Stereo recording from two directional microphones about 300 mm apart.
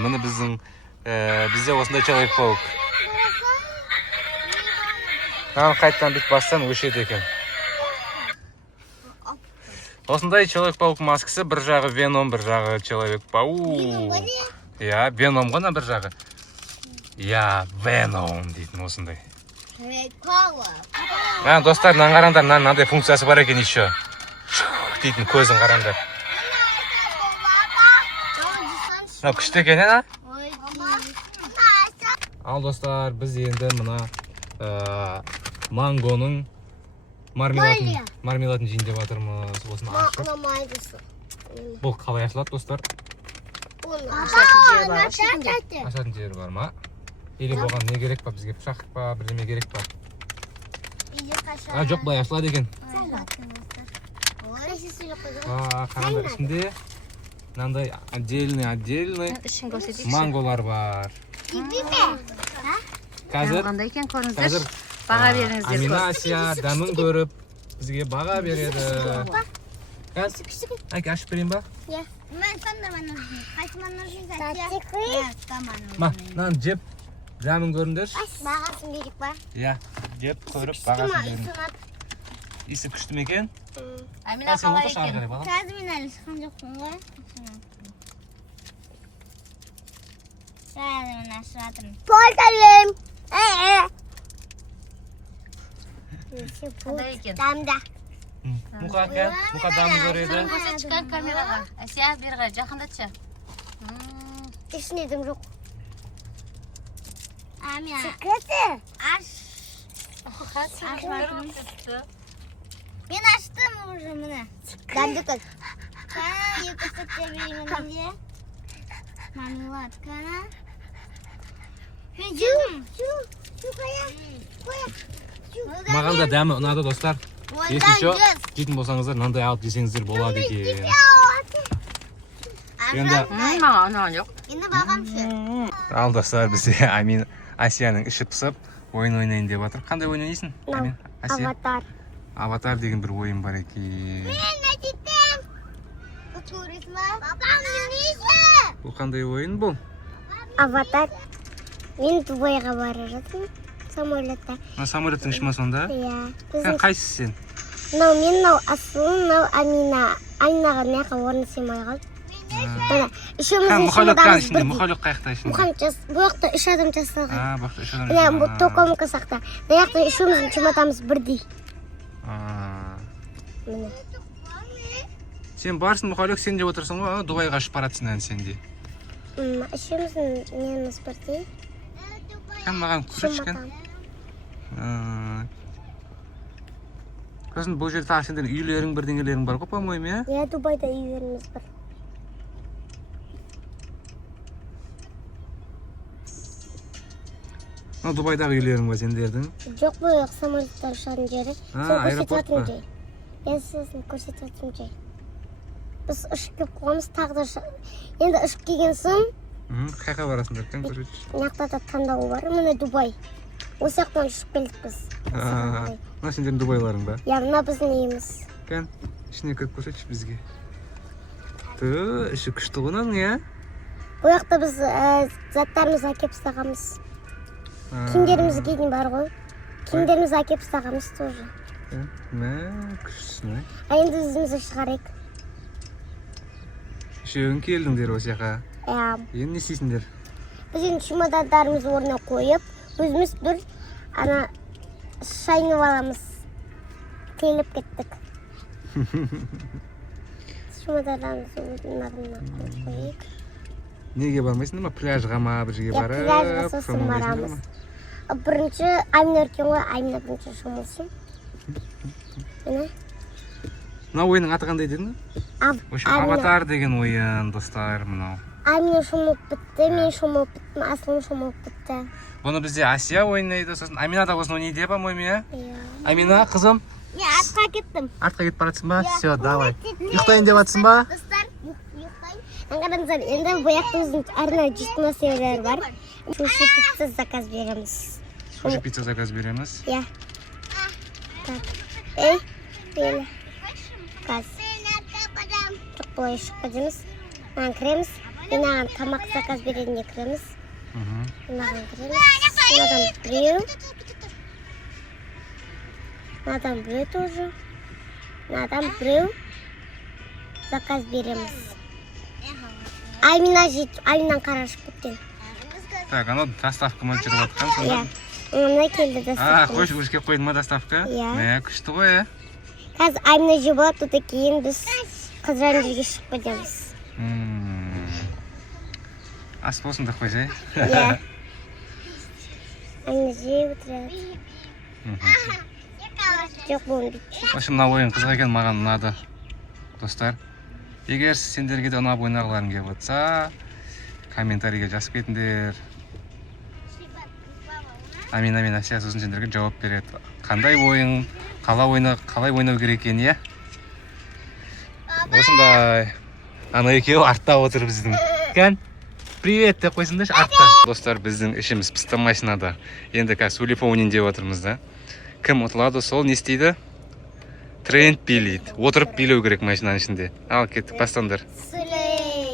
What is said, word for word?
Mana bizning bizda o'shanday человек pаук. Men qaytadan bit bassam o'sha edi ekan. O'shanday человек pаук maskasi bir jag'i Venom, bir jag'i человек pаук. Ya, Venom g'ana bir jag'i. Ya, Venom deydi o'shanday. Ha, do'stlar, nan qaranglar, nan qanday funksiyasi bor ekan еще. Deydi ko'zing qaranglar. Ha, kuchli ekan ha? Al do'stlar, biz endi mana mangoning marmeladini, marmeladini jin deb o'tirmiz. O'sini ochib. Bu qalay ashlat do'stlar? Ашатын жері бар ма? Или болған не керек па бізге? Пышақ па, бірдеме керек па? А, жоқ, былай ашылады екен. А, қараңдар, ішінде мынандай отдельный, отдельный манголар бар. Қазір қазір баға беріңіздер. Аминасия дәмін көріп бізге баға береді. Әке, ашып берейін ба? Иә. Мен сонда Ма, нан жеп дәмін көріңдерші. Бағасын керек ба? Иә, жеп көріп бағасын көріңдер. Исі күшті ме екен? Амина қалай екен? Қазір мен әлі шыққан жоқпын ғой. Қазір мен ашып жатырмын. Полталым! Қандай екен? Дамда. Мұқа әке, мұқа дамы көреді. Көсе шыққан камераға. Әсия берға, жақындатшы. Ішіне дым жоқ. Амина. Секреті? Аш. Мен аштым уже мұны. Дәмді тұт. Қана, екі сәтте берейін өнімде. Мармелад, қана. Жу, жу, жу, қоя, қоя. Маған да дәмі ұнады, достар. Есінші, жейтін болсаңыздар, мынандай алып жесеңіздер болады екен. Енді маған ұнаған жоқ. Енді бағамшы. Ал достар, бізде Амин Асияның іші пысып, ойын ойнайын деп жатыр. Қандай ойын ойнайсың? Аватар. Аватар деген бір ойын бар екен. Мен әдеттім. Көресің ба? Папам несі? Бұл қандай ойын бұл? Аватар. Мен Дубайға бара жатырмын. Самолетта. Самолеттің іші ма сонда? Иә. Қайсысы сен? Мынау мен, мынау Асыл, мынау Амина. Аминаға мынақа орын сыймай қалды. Мұхалыққа ішінде, мұхалық қаяқта ішінде? Мұхалық бұл жақта үш адам жасалған. А, бұл жақта үш адам жасалған. Бұл токомка сақта. Бұл жақта үшеуміздің чематамыз бірдей. Сен барсың, мұхалық, сен де отырсың ғой, Дубайға ұшып баратсың ән сенде. Үшеуміздің неміз бірдей. Қан маған күші шыққан. Сосын бұл жерде тағы сендердің үйлерің бірдеңелерің бар ғой, по-моему, иә? Иә, Дубайда үйлеріміз бар. Ну, Дубайдағы үйлерің бар сендердің? Жоқ, бұл самолеттер ұшатын жері. Сен көрсетіп жатырмын жай. Мен сіздің көрсетіп жатырмын жай. Біз ұшып кеп қоғамыз тағы да енді ұшып келген соң. Қайқа барасыңдар, кән көрсетіп? Мынақта да таңдауы бар. Міне Дубай. Осы жақтан ұшып келдік біз. Мына сендердің Дубайларың ба? Иә, мына біздің үйіміз. Кән, ішіне кіріп көрсетші бізге. Ту, іші күшті ғынан, иә? Бұл жақта біз заттарымызды әкеп ұстағамыз. Киімдерімізді киген бар ғой. Киімдерімізді әкеп ұстағамыз тоже. Мә, күштісін, ә? А енді өзімізді шығарайық. Үшеуін келдіңдер осы жаққа? Иә. Енді не істейсіңдер? Біз енді чемодандарымызды орнына қойып, өзіміз бір ана шайынып аламыз. Келіп кеттік. Чемодандарымызды орнына қойып. Неге бармайсыңдар ма? Пляжға ма, бір жерге барып? Иә, пляжға сосын барамыз. Бірінші Амина өркен ғой, Амина бірінші шомылсын. Міне. Мына ойының аты қандай дедің? Аватар деген ойын, достар, мынау. Амина шомылып бітті, мен шомылып біттім, Аслым шомылып бітті. Бұны бізде Асия ойнайды, сосын Амина да осыны ойнайды, по-моему, иә? Иә. Амина, қызым? Мен артқа кеттім. Артқа кетіп баратсың ба? Все, давай. Ұйықтайын деп атсың ба? Достар, ұйықтайын. Аңғарыңыздар, енді бұл жақта өзінің арнайы жейтін нәрселер бар. Суши пицца заказ береміз. Суши пицца заказ береміз? Иә. Так. Эй, бері. Газ. Жоқ бұлай шықпа дейміз. Маған кіреміз. Мен аған тамақ заказ бередінде кіреміз. Мынаған кіреміз. Мынадан біреу. Мынадан біреу тоже. Мынадан біреу. Заказ береміз. Аймина жейді. Айминан қарашып біткен. Так, анау доставка ма жүріп атқан сонда? Иә. Мына келді доставка. А, қойшы өзге қойды ма доставка? Иә. Мә, күшті ғой, ә? Қазір Амина жеп алады, одан кейін біз қызран жерге шығып кетеміз. Ас болсын да қойшы, ә? Иә. Амина жеп отырады. Жоқ болын бітті. Өшім, мына ойын қызық екен, маған ұнады. Достар, егер сендерге де ұнап ойнағыларың келіп отырса, комментарийге жазып кетіңдер. Амина мен Асия сосын сендерге жауап береді. Қандай ойын, қалай ойнау керек екен, иә? Осындай. Ана екеуі артта отыр біздің. Кән, привет деп қойсыңдаршы артта. Достар, біздің ішіміз пыстамайсынады. Енді қазір сөйлеп ойнайын деп отырмыз да. Кім ұтылады, сол не істейді? Тренд билейді. Отырып билеу керек машинаның ішінде. Ал кеттік, бастаңдар.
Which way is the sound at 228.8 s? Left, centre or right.
Centre.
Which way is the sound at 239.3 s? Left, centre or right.
Centre.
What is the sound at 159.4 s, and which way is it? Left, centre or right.
Speech, centre.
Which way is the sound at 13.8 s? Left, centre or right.
Centre.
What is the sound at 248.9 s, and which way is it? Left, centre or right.
Speech, centre.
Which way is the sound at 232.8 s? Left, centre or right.
Centre.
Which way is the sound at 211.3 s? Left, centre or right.
Centre.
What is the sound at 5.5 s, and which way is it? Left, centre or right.
Speech, centre.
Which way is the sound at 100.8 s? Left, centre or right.
Centre.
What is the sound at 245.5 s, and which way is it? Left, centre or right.
Speech, centre.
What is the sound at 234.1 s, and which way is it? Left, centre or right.
A woman's voice, centre.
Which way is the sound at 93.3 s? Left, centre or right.
Centre.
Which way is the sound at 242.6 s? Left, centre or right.
Centre.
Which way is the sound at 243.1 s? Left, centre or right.
Centre.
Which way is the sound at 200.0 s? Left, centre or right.
Centre.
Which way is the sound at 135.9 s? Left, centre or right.
Centre.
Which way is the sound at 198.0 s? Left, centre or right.
Centre.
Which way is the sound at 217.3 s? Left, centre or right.
Centre.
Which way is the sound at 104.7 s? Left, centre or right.
Centre.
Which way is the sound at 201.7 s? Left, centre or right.
Centre.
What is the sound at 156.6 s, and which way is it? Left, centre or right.
Speech, centre.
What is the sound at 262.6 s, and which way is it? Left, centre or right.
Speech, centre.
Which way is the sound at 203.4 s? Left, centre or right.
Centre.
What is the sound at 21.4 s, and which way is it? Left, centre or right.
Speech, centre.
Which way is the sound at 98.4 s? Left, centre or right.
Right.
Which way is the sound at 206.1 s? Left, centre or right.
Centre.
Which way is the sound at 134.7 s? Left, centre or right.
Left.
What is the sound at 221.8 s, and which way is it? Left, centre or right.
Speech, centre.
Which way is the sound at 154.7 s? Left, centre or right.
Centre.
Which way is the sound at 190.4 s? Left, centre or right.
Centre.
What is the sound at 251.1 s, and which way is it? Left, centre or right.
A woman's voice, centre.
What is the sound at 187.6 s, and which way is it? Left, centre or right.
Speech, centre.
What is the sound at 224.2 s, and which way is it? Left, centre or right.
A woman's voice, centre.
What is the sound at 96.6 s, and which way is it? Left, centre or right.
A child's voice, centre.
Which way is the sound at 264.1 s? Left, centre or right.
Centre.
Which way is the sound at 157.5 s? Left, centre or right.
Centre.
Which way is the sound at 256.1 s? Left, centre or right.
Centre.